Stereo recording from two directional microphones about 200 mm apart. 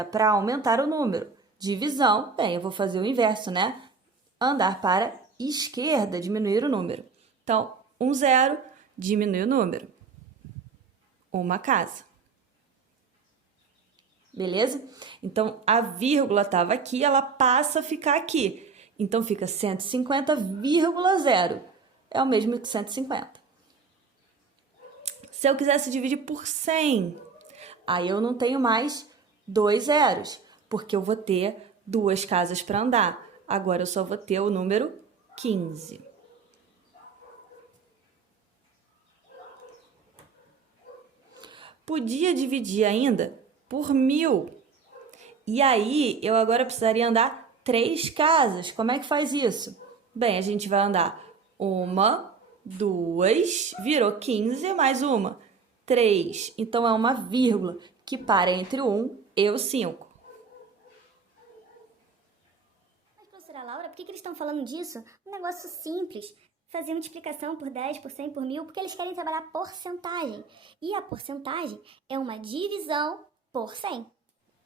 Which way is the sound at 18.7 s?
35° right (ahead or behind).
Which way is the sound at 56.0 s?
30° right (ahead or behind).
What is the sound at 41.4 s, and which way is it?
A woman's voice, 25° right (ahead or behind).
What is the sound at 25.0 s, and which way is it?
Speech, 35° right (ahead or behind).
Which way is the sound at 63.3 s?
30° right (ahead or behind).